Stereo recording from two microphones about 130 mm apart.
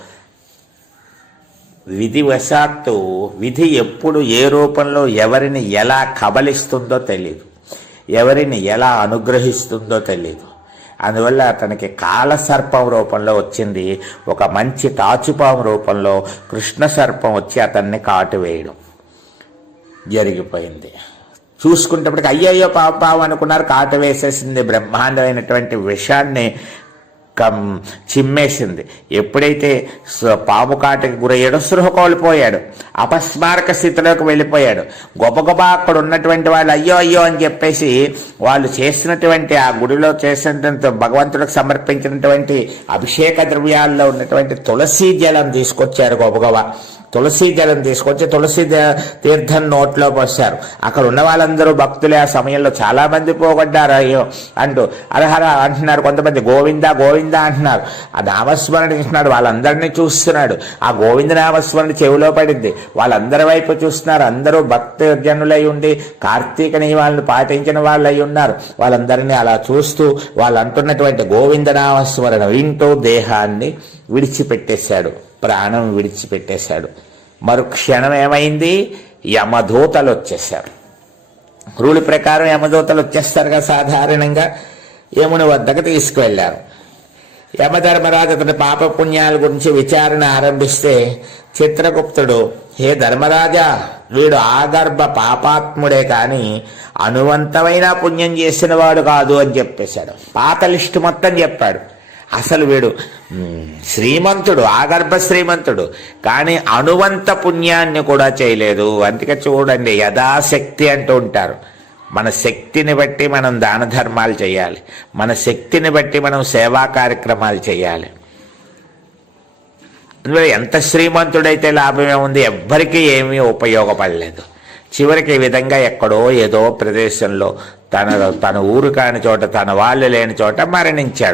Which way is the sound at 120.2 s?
5° right (ahead or behind).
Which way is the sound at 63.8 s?
20° right (ahead or behind).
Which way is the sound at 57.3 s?
25° right (ahead or behind).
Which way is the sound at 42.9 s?
55° right (ahead or behind).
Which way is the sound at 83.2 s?
40° right (ahead or behind).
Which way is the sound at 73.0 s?
20° right (ahead or behind).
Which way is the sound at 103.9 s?
55° right (ahead or behind).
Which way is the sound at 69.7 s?
50° right (ahead or behind).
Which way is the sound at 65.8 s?
20° right (ahead or behind).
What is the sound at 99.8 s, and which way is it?
A man's voice, 40° right (ahead or behind).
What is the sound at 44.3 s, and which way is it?
Speech, 30° right (ahead or behind).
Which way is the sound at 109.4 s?
10° right (ahead or behind).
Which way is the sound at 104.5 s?
30° right (ahead or behind).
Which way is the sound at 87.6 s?
50° right (ahead or behind).